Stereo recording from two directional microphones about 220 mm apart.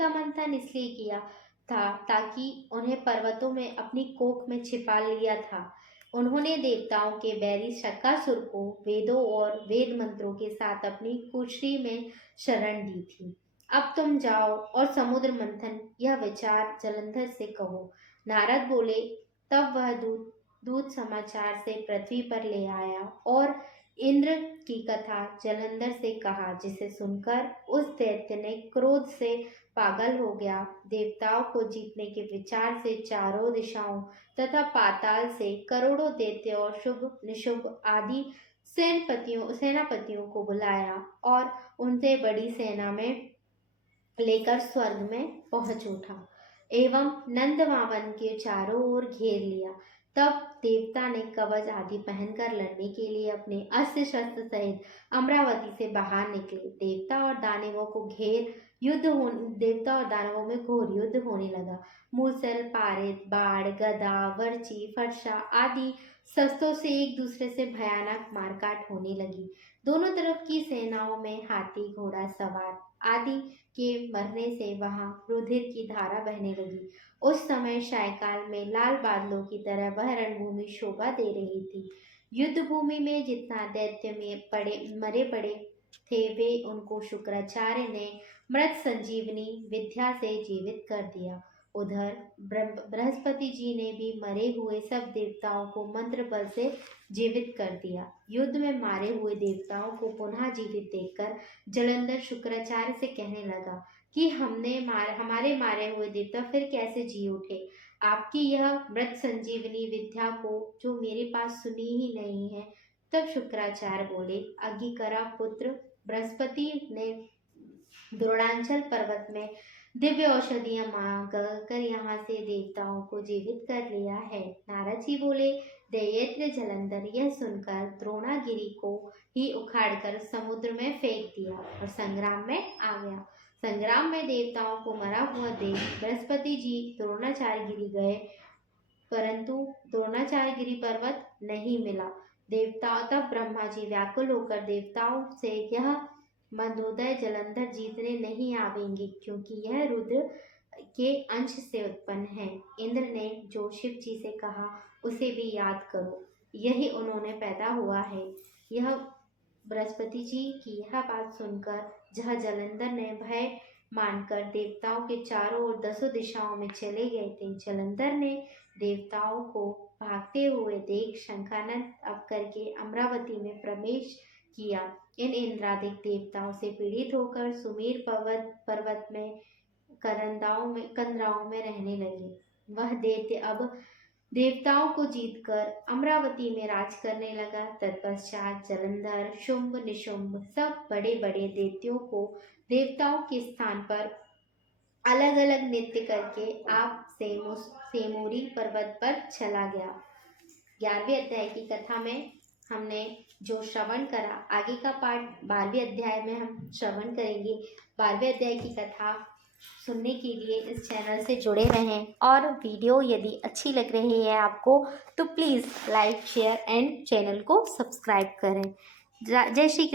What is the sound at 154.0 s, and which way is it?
A woman's voice, 40° right (ahead or behind).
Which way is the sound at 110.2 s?
40° right (ahead or behind).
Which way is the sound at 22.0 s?
35° right (ahead or behind).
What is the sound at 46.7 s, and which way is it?
A woman's voice, 35° right (ahead or behind).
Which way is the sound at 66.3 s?
35° right (ahead or behind).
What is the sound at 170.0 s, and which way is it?
A woman's voice, 40° right (ahead or behind).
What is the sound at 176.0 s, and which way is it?
A woman's voice, 35° right (ahead or behind).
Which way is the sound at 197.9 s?
40° right (ahead or behind).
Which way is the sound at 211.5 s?
10° right (ahead or behind).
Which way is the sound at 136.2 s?
40° right (ahead or behind).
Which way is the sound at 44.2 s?
35° right (ahead or behind).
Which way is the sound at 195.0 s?
40° right (ahead or behind).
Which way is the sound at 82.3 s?
35° right (ahead or behind).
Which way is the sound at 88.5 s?
35° right (ahead or behind).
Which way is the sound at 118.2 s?
35° right (ahead or behind).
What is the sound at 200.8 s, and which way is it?
A woman's voice, 35° right (ahead or behind).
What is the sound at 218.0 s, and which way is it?
A woman's voice, 10° right (ahead or behind).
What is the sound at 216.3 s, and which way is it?
A woman's voice, 25° right (ahead or behind).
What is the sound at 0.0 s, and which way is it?
A woman's voice, 40° right (ahead or behind).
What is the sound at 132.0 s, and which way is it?
A woman's voice, 40° right (ahead or behind).